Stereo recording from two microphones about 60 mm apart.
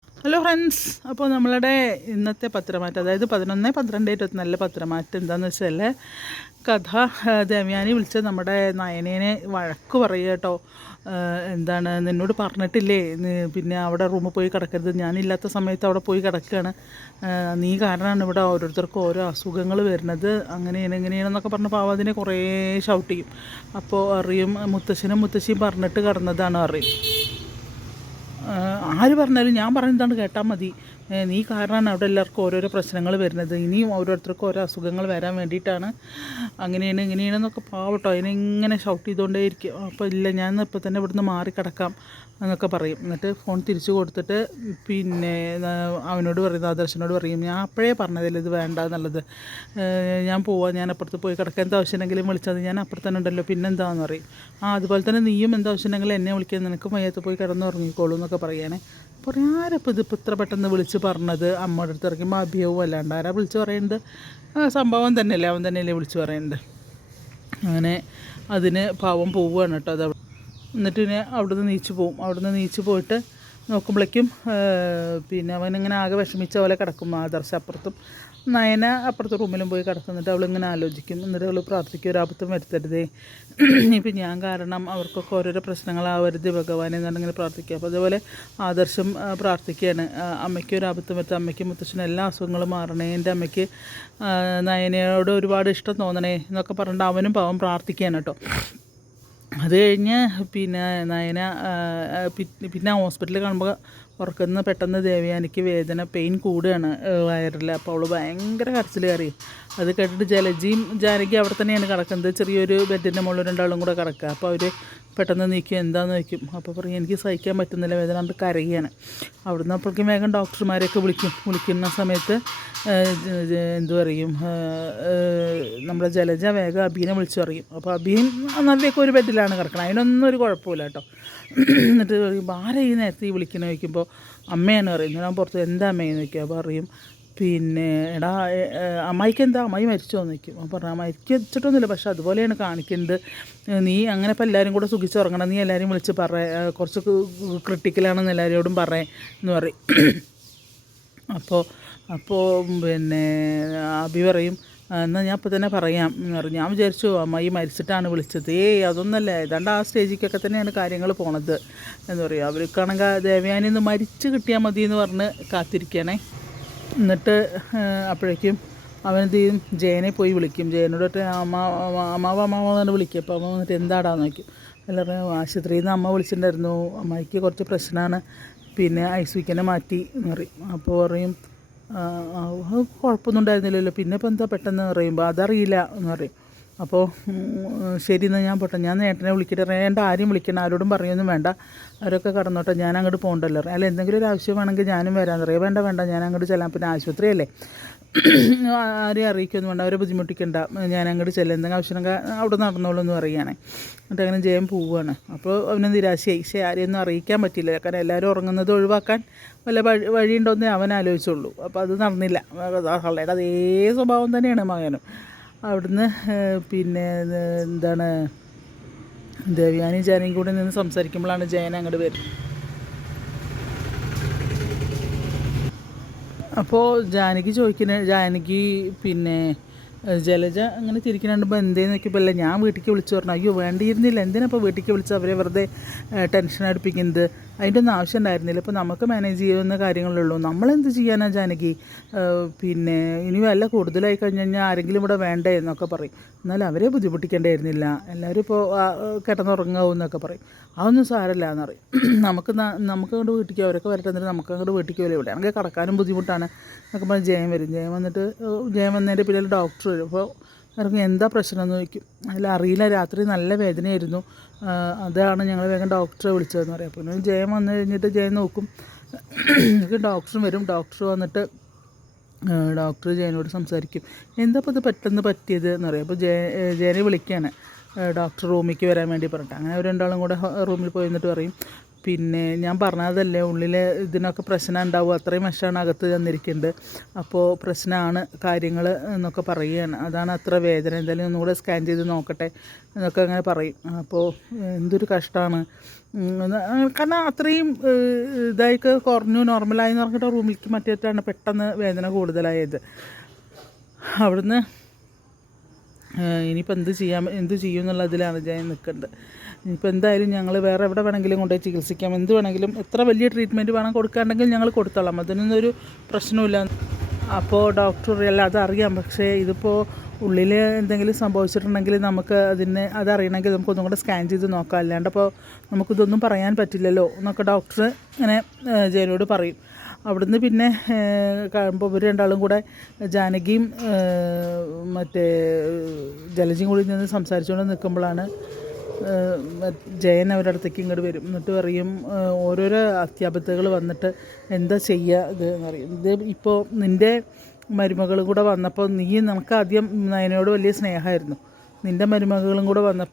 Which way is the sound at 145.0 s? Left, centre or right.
Left.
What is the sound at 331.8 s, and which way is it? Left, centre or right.
Speech, left.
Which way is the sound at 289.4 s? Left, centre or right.
Left.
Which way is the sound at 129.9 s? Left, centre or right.
Left.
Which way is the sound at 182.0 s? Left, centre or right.
Left.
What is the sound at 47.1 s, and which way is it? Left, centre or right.
Speech, left.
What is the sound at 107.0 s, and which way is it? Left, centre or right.
Speech, centre.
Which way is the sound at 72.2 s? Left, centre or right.
Left.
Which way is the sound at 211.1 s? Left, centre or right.
Left.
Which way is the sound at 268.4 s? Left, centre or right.
Left.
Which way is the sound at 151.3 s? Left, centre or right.
Left.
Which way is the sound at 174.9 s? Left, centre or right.
Left.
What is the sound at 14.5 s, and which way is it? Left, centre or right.
Speech, left.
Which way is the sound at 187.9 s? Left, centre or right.
Left.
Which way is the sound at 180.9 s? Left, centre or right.
Left.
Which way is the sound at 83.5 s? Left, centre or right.
Left.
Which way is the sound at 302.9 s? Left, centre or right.
Left.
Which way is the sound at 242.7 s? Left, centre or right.
Left.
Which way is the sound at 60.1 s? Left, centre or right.
Left.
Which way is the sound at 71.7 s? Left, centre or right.
Left.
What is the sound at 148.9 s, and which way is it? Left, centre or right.
Speech, left.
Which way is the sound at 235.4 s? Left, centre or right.
Left.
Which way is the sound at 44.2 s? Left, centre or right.
Left.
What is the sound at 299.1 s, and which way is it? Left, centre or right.
Speech, left.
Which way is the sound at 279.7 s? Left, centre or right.
Left.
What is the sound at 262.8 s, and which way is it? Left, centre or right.
Speech, left.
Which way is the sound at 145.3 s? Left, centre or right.
Left.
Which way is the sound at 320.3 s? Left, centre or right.
Left.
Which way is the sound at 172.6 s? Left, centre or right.
Left.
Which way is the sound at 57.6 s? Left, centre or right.
Left.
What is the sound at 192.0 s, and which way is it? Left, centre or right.
Speech, left.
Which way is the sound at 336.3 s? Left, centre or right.
Left.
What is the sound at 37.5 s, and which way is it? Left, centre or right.
Speech, left.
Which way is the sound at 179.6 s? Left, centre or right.
Left.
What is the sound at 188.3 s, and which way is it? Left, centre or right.
Speech, left.